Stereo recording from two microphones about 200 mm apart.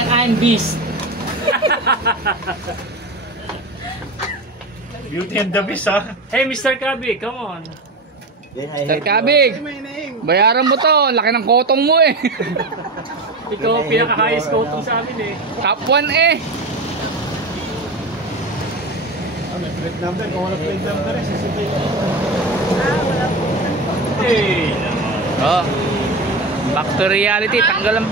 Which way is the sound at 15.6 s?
60° right (ahead or behind).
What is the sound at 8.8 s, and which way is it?
Speech, 50° right (ahead or behind).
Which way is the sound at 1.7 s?
55° right (ahead or behind).